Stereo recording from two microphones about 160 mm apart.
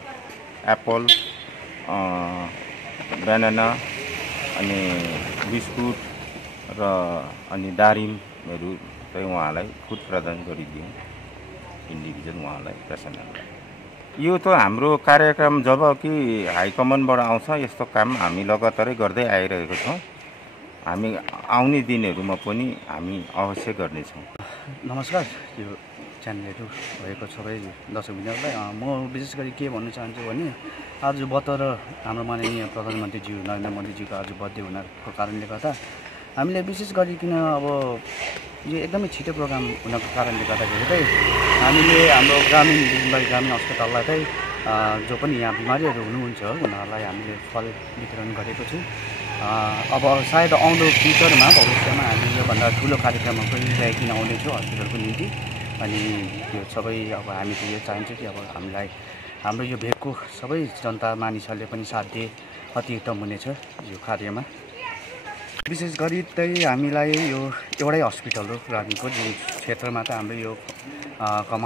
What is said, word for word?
Apple banana अनि biscuit र अनि दारिमहरू चाहिँ उहाँलाई खुद प्रदान गरिदियौँ इन्डिभिजुअल उहाँलाई पेसेन्टहरूलाई। यो त हाम्रो कार्यक्रम जब कि हाइकमान्डबाट आउँछ यस्तो काम हामी लगातारै गर्दै आइरहेको छौँ। हामी आउने दिनहरूमा पनि हामी अवश्य गर्नेछौँ। नमस्कार, यो च्यानलहरू भएको सबै दर्शक बिन्दुहरूलाई म विशेष गरी के भन्न चाहन्छु भने आज बतर हाम्रो माननीय प्रधानमन्त्रीज्यू नरेन्द्र मोदीजीको आज बर्थडे हुनको कारणले गर्दा हामीले विशेष गरिकन अब यो एकदमै छिटो प्रोग्राम हुनको कारणले गर्दाखेरि चाहिँ हामीले हाम्रो ग्रामीण बिजुली ग्रामीण अस्पताललाई चाहिँ जो पनि यहाँ बिमारीहरू हुनुहुन्छ उनीहरूलाई हामीले फल वितरण गरेको छु। अब सायद आउँदो फ्युचरमा भविष्यमा हामी योभन्दा ठुलो कार्यक्रममा पनि ल्याइकन आउनेछु हस्पिटलको निम्ति। अनि यो सबै अब हामी त यो चाहन्छौँ कि अब हामीलाई हाम्रो यो भेगको सबै जनता मानिसहरूले पनि साथ दिए अति उत्तम हुनेछ यो कार्यमा। विशेष गरी चाहिँ हामीलाई यो एउटै हस्पिटल हो रानीको जुन क्षेत्रमा त हाम्रो यो कमा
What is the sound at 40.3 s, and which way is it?
Speech, 35° right (ahead or behind).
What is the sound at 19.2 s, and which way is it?
Speech, 30° left (ahead or behind).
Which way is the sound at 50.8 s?
65° left (ahead or behind).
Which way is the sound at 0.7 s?
10° left (ahead or behind).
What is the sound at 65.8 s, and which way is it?
Speech, 10° left (ahead or behind).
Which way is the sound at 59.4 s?
20° left (ahead or behind).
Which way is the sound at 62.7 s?
15° left (ahead or behind).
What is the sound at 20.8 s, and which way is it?
Speech, 30° left (ahead or behind).